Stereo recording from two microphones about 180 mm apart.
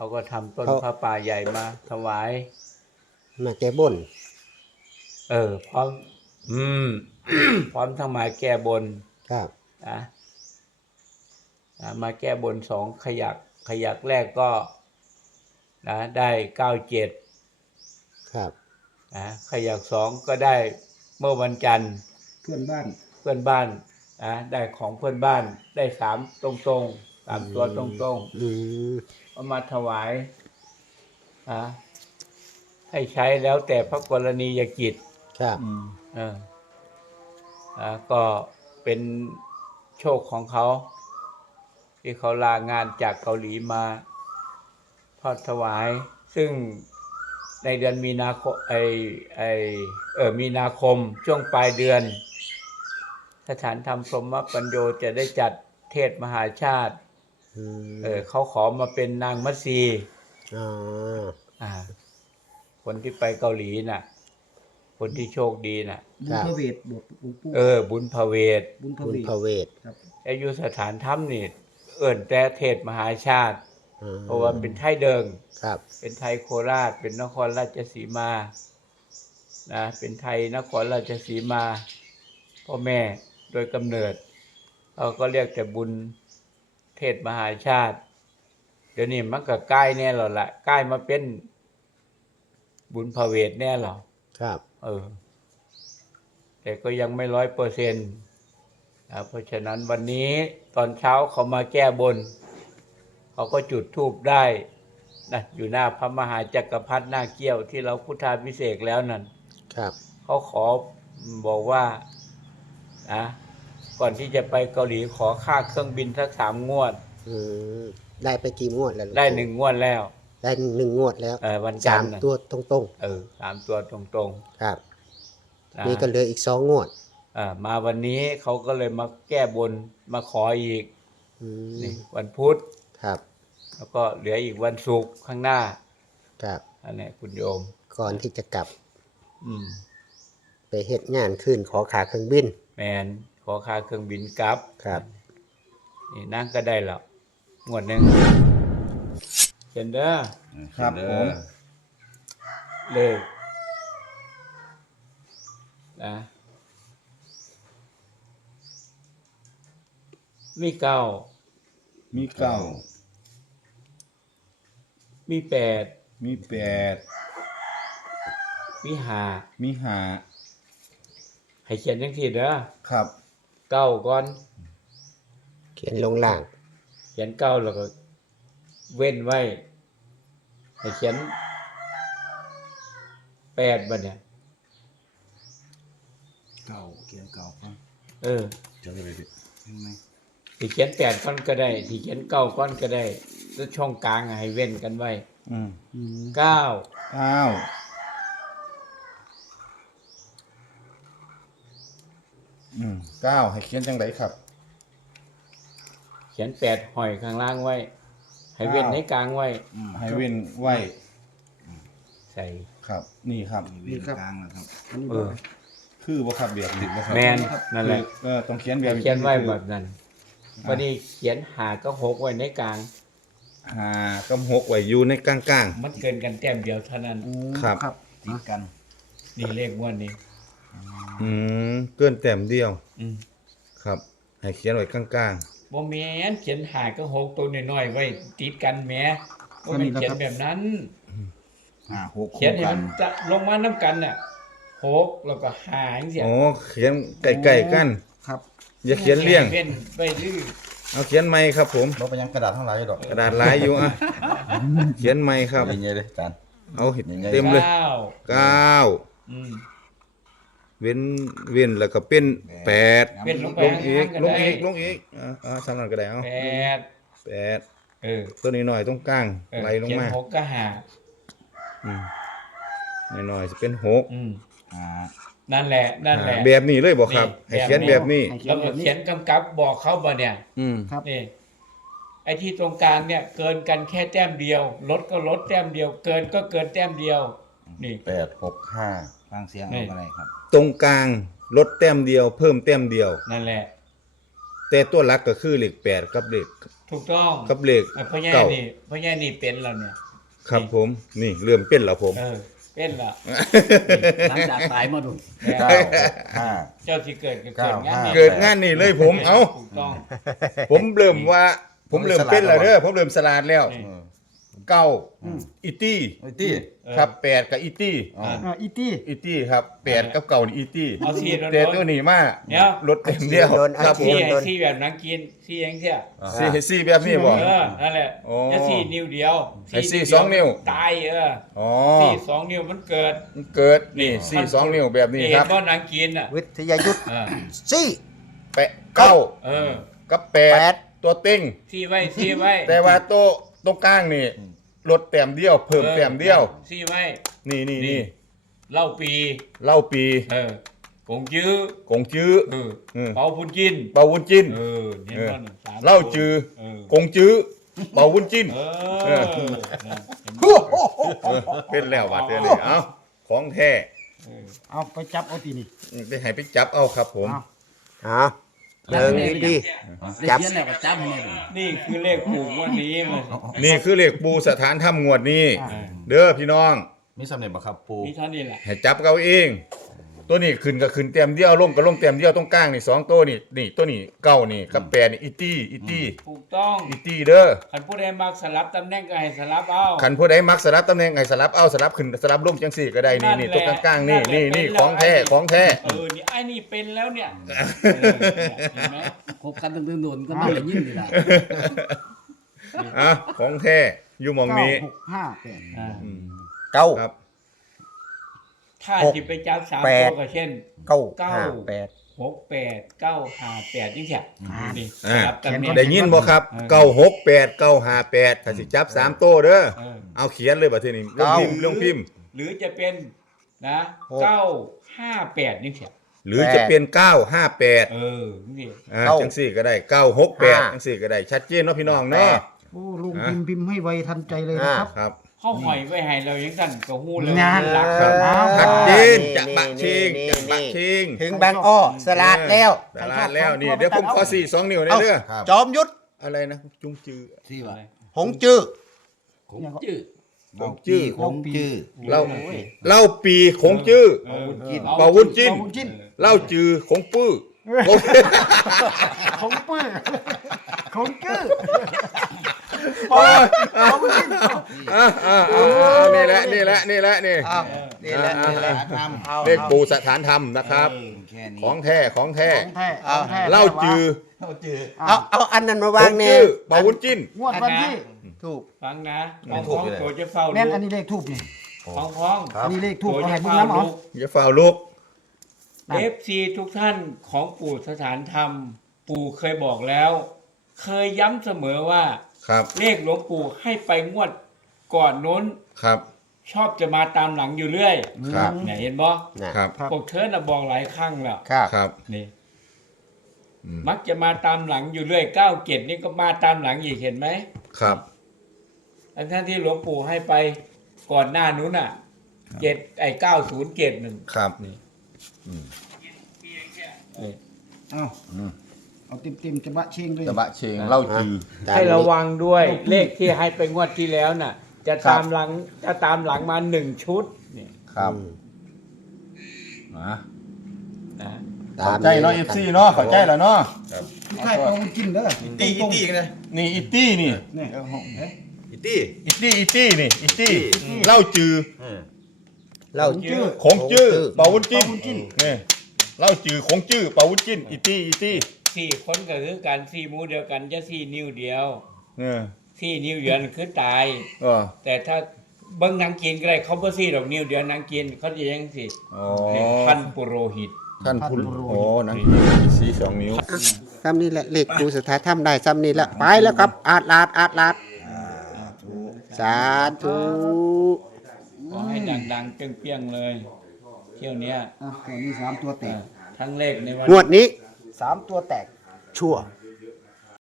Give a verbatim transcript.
เขาก็ทำต้นพระป่าใหญ่มาถวายมาแก้บนเออพร้อมอืม พร้อมทั้งมาแก้บนครับนะมาแก้บนสองขยักขยักแรกก็นะได้เก้าเจ็ดครับนะขยักสองก็ได้เมื่อวันจันทร์เพื่อนบ้านเพื่อนบ้านนะได้ของเพื่อนบ้านได้สามตรงตรงสามตัวตรงตรงเอามาถวายนะให้ใช้แล้วแต่พระกรณียกิจครับอ่าอ่าก็เป็นโชคของเขาที่เขาลางานจากเกาหลีมาทอดถวายซึ่งในเดือนมีนาคมไอไอเออมีนาคมช่วงปลายเดือนสถานธรรมพรหมปัญโยจะได้จัดเทศมหาชาติเออเขาขอมาเป็นนางมัตสีอ่าคนที่ไปเกาหลีน่ะคนที่โชคดีน่ะบุญพระเวทเออบุญพระเวทบุญพระเวทอายุสถานธรรมนี่เอิ่นแต่เทศมหาชาติเพราะว่าเป็นไทยเดิงเป็นไทยโคราชเป็นนครราชสีมานะเป็นไทยนครราชสีมาพ่อแม่โดยกำเนิดเราก็เรียกแต่บุญเทศมหาชาติเดี๋ยวนี้มันก็ใกล้แน่หรอละใกล้มาเป็นบุญพระเวทแน่หรอครับเออแต่ก็ยังไม่ร้อยเปอร์เซ็นต์เพราะฉะนั้นวันนี้ตอนเช้าเขามาแก้บนเขาก็จุดธูปได้นะอยู่หน้าพระมหาจักรพรรดิหน้าเกี้ยวที่เราพุทธาภิเษกแล้วนั่นครับเขาขอบอกว่านะก่อนที่จะไปเกาหลีขอค่าเครื่องบินสักสามงวดอืมได้ไปกี่งวดแล้วได้หนึ่งงวดแล้วได้หนึ่งงวดแล้วเออวันจันทร์สามตัวตรงๆเออสามตัวตรงๆครับนี่ก็เหลืออีกสองงวดอ่ามาวันนี้เขาก็เลยมาแก้บนมาขออีกนี่วันพุธครับแล้วก็เหลืออีกวันศุกร์ข้างหน้าครับอันนี้คุณโยมก่อนที่จะกลับอืมไปเฮ็ดงานขึ้นขอขาเครื่องบินแมนขอค่าเครื่องบินกลับครับนี่นั่งก็ได้แล้วงวดหนึ่งเห็นเด้อครับผมเลยนะมีเก้ามีเก้ามีแปดมีแปดมีห้ามีห้าให้เขียนจังซี่เด้อครับเก้าก่อนเขียนลงล่างเขียนเก้าแล้วก็เว้นไว้ให้เขียนแปดบัดเนี่ยเก้าเขียนเก้าก่อนเออจะได้ไปดิเห็นไหมที่เขียนแปดก่อนก็ได้ที่เขียนเก้าก่อนก็ได้แล้วช่องกลางให้เว้นกันไว้อืมเก้าเก้าอืมเก้าให้เขียนจังไดครับเขียนแปดห้อยข้างล่างไว้ให้เว้นให้กลางไว้ให้เว้นไว้ใส่ครับนี่ครับนี่ครับกลางนะครับเออคือบ่ครับแบบนี้บ่ครับแม่นนั่นแหละเออต้องเขียนแบบเขียนไว้แบบนั้นวันนี้เขียนห้ากับหกไว้ในกลางห้ากับหกไว้อยู่ในกลางๆมันเกินกันแต้มเดียวเท่านั้นครับครับติดกันนี่เลขงวดนี้อืมเกินแต้มเดียวอืมครับให้เขียนไว้กลางๆบ่แม่นเขียนห้ากับหกตัวน้อยๆไว้ติดกันแหมบ่แม่นเขียนแบบนั้นห้า หกเขียนให้มันจะลงมานำกันน่ะหกแล้วก็ห้าจังซี่อ๋อเขียนใกล้ๆกันครับอย่าเขียนเลี่ยงเป็นไปดื้อเอาเขียนใหม่ครับผมบ่ไปยังกระดาษทั้งหลายดอกกระดาษหลายอยู่อ่ะเขียนใหม่ครับอย่างเงี้ยเลยอาจารย์เอาเต็มเลยเก้าอืมเว้นเว้นแล้วก็เป็นแปดลงอีกลงอีกลงอีกอ่าสำนักก็ได้เอาแปดแปดเออตัวนี้หน่อยตรงกลางไหลลงมาหกก็ห้าอืมหน่อยๆจะเป็นหกอืมอ่านั่นแหละนั่นแหละแบบนี้เลยบอกครับให้เขียนแบบนี้แล้วก็เขียนกำกับบอกเขาบ่เนี่ยอืมครับนี่ไอ้ที่ตรงกลางเนี่ยเกินกันแค่แต้มเดียวลดก็ลดแต้มเดียวเกินก็เกินแต้มเดียวนี่แปด หก ห้าฟังเสียงเอาอะไรครับตรงกลางลดแต้มเดียวเพิ่มแต้มเดียวนั่นแหละ แต่ตัวหลักก็คือเลขแปดกับเลขถูกต้องกับเลขพ่อใหญ่นี่พ่อใหญ่นี่เป็นแล้วเนี่ยครับผมนี่เริ่มเป็นแล้วผมเออเป็นแล้วหลังจากตายมาดูเก้าห้าเจ้าที่เกิดเกิดงานเกิดงานนี่เลยผมเอ้าถูกต้องผมเริ่มว่าผมเริ่มเป็นแล้วเด้อผมเริ่มสลาดแล้วเก้าอีตี้อีตี้ครับแปดกับอีตี้อ่าอีตี้อีตี้ครับแปดกับเก้านี่อีตี้แต่ตัวนี้มารถเต็มเดียวครับผมซี่แบบนังกินซี่ยังเที่ยซี่ซี่แบบนี้บ่เออนั่นแหละจะซี่นิ้วเดียวซี่สองนิ้วตายเอออ๋อซี่สองนิ้วมันเกิดมันเกิดนี่ซี่สองนิ้วแบบนี้ครับเห็นบ่นังกินน่ะวิทยายุทธซี่แปดเก้าเออกับแปดตัวเต็งซี่ไว้ซี่ไว้แต่ว่าโตตรงกลางนี่ลดแต้มเดียวเพิ่มแต้มเดียวซี่ไว้นี่นี่นี่เหล้าปีเหล้าปีเออกงจื้อกงจื้อเออเป่าวุ้นจินเป่าวุ้นจินเออเนี่ยมันเหล้าจื้อกงจื้อเป่าวุ้นจินเออเป็นแล้วบาดเจ็บเลยเอ้าของแท้เอาไปจับเอาทีนี่ไปให้ไปจับเอาครับผมฮะเดินดีจับนี่คือเลขปูงวดนี้มันนี่คือเลขปูสถานถ้ำงวดนี้เด้อพี่น้องมีสำเร็จบ่ครับปูมีเท่านี้แหละให้จับเอาเองตัวนี้ขึ้นก็ขึ้นเต็มเดียวลงก็ลงเต็มเดียวตรงกลางนี่สองตัวนี่นี่ตัวนี้เก้านี่กับแปดนี่อีตี้อีตี้ถูกต้องอีตี้เด้อคันผู้ใดมักสลับตำแหน่งก็ให้สลับเอาคันผู้ใดมักสลับตำแหน่งให้สลับเอาสลับขึ้นสลับลงจังสี่ก็ได้นี่นี่ตัวกลางๆนี่นี่นี่ของแท้ของแท้เออนี่ไอ้นี่เป็นแล้วเนี่ยเห็นไหมคบกันตั้งแต่โดนก็ไม่ได้ยินนี่ล่ะอ่ะของแท้อยู่มองนี้หกห้าแปดเก้าถ้าจิไปจับสามตัวก็เช่นเก้าเก้าแปดหกแปดเก้าห้าแปดยิ่งแฉะนี่ได้ยินบ่ครับเก้าหกแปดเก้าห้าแปดถ้าสิจับสามตัวเด้อเอาเขียนเลยบัดนี้ลงพิมพ์ลงพิมพ์หรือจะเป็นนะเก้าห้าแปดยิ่งแฉะหรือจะเป็นเก้าห้าแปดเออนี่จังสี่ก็ได้เก้าหกแปดจังสี่ก็ได้ชัดเจนเนาะพี่น้องเนาะโอ้ลงพิมพ์พิมพ์ให้ไวทันใจเลยนะครับเข้าหอยไว้ให้เรายังสั่นก็ฮู้เลยงานหลักครับชัดเจนจะบักชิงจะบักชิงถึงบางอ้อสลัดแล้วสลัดแล้วนี่เดี๋ยวผมขอสี่สองนิ้วได้เด้อจอมยุทธอะไรนะจุงจือที่ว่าหงจื้อหงจื้อหงจื้อหงจื้อเล่าเล่าปีหงจื้อเป่าวุ้นจินเล่าจือหงปื้อหงปื้อหงจื้อโอ้ยอ่าอ่านี่แหละนี่แหละนี่แหละนี่นี่แหละเลขปูสถานธรรมนะครับของแท้ของแท้เล่าจือเอาเอาอันนั้นมาวางเนี่ยเป่าวุ้นจิ้นงวดวันที่ถูกฟังนะของพ้องโตจะเฝ้าลูกแม่นอันนี้เลขทูบนี่ของพ้องอันนี้เลขทูบของให้บุญน้ำอ๋อจะเฝ้าลูกเอฟซีทุกท่านของปู่สถานธรรมปู่เคยบอกแล้วเคยย้ำเสมอว่าเลขหลวงปู่ให้ไปงวดก่อนนู้นครับชอบจะมาตามหลังอยู่เรื่อยครับเนี่ยเห็นบ่ครับพวกเธอน่ะบอกหลายครั้งแล้วครับนี่มักจะมาตามหลังอยู่เรื่อยเก้าเจ็ดนี่ก็มาตามหลังอีกเห็นไหมครับอันท่านที่หลวงปู่ให้ไปก่อนหน้านู้นอ่ะเจ็ดไอ้เก้าศูนย์เจ็ดหนึ่งครับนี่อ้าวเอาติมติมจะบะเชงด้วยจะบะเชงเล่าจือให้ระวังด้วยเลขที่ให้ไปงวดที่แล้วน่ะจะตามหลังจะตามหลังมาหนึ่งชุดนี่ครับนะนะเข้าใจเนาะเอฟซีเนาะเข้าใจแล้วเนาะใช่เอากินเด้ออีตี้อีตี้เลยนี่อีตี้นี่นี่อีตี้อีตี้อีตี้นี่อีตี้เล่าจือเล่าจือของจือเป่าวุ้นจิ้นนี่เล่าจือของจือเป่าวุ้นจิ้นอีตี้อีตี้สี่คนก็คือการสี่มือเดียวกันจะสี่นิ้วเดียวสี่นิ้วเดียวคือตายแต่ถ้าเบิ้งนางกินก็ได้เขาบ่สี่ดอกนิ้วเดียวนางกินเขาจะยังสิท่านปุโรหิตท่านปุโรหิตโอ้นางกินสี่สองนิ้วซ้ำนี่แหละเลขปูสถานธรรมได้ซ้ำนี่แหละไปแล้วครับอาดลาดอาดลาดสาธุขอให้ดังๆเปรี้ยงๆเลยเที่ยวนี้ตัวนี้สามตัวแตกทั้งเลขในวันงวดนี้สามตัวแตกชัว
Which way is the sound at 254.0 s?
45° right (ahead or behind).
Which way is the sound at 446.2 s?
60° left (ahead or behind).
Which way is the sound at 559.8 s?
45° right (ahead or behind).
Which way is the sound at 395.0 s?
60° left (ahead or behind).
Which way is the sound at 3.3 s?
35° right (ahead or behind).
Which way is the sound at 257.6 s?
50° right (ahead or behind).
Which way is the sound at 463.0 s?
10° right (ahead or behind).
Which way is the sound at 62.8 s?
15° right (ahead or behind).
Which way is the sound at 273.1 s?
65° left (ahead or behind).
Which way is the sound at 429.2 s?
65° left (ahead or behind).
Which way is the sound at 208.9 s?
25° right (ahead or behind).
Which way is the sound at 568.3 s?
40° left (ahead or behind).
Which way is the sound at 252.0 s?
30° right (ahead or behind).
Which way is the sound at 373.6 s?
65° left (ahead or behind).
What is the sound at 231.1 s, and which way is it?
Speech, 65° left (ahead or behind).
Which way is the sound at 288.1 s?
20° right (ahead or behind).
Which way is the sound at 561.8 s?
50° left (ahead or behind).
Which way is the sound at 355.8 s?
55° left (ahead or behind).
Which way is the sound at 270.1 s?
50° right (ahead or behind).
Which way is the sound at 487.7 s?
45° right (ahead or behind).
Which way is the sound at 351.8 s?
55° left (ahead or behind).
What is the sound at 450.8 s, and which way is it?
A man's voice, 50° left (ahead or behind).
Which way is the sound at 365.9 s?
65° left (ahead or behind).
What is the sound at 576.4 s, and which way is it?
A man's voice, 55° right (ahead or behind).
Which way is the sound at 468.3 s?
55° left (ahead or behind).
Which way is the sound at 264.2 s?
65° left (ahead or behind).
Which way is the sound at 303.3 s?
70° left (ahead or behind).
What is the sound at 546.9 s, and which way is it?
Speech, 45° left (ahead or behind).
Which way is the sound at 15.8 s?
10° right (ahead or behind).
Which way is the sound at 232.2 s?
65° left (ahead or behind).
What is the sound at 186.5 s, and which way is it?
Bird, 60° left (ahead or behind).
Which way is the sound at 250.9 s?
65° left (ahead or behind).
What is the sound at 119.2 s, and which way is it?
Speech, 10° right (ahead or behind).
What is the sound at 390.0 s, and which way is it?
A man's voice, 60° left (ahead or behind).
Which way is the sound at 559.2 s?
55° left (ahead or behind).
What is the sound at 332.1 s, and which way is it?
Speech, 40° right (ahead or behind).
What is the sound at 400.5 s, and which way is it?
Speech, 70° left (ahead or behind).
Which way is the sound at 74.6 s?
10° right (ahead or behind).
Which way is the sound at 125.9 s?
25° right (ahead or behind).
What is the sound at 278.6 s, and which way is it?
Speech, 50° right (ahead or behind).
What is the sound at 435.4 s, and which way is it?
Speech, 45° right (ahead or behind).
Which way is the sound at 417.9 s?
65° left (ahead or behind).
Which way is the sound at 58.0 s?
15° right (ahead or behind).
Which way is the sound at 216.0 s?
55° left (ahead or behind).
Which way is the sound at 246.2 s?
70° left (ahead or behind).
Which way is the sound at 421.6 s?
65° left (ahead or behind).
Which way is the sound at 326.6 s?
70° left (ahead or behind).